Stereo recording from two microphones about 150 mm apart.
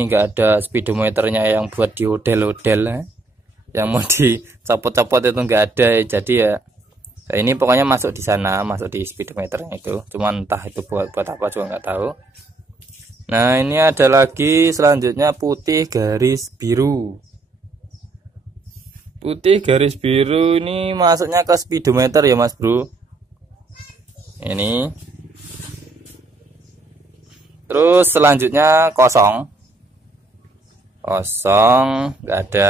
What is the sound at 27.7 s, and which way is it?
Speech, 15° right (ahead or behind).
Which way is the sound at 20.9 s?
25° right (ahead or behind).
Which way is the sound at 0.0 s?
15° right (ahead or behind).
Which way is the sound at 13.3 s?
15° right (ahead or behind).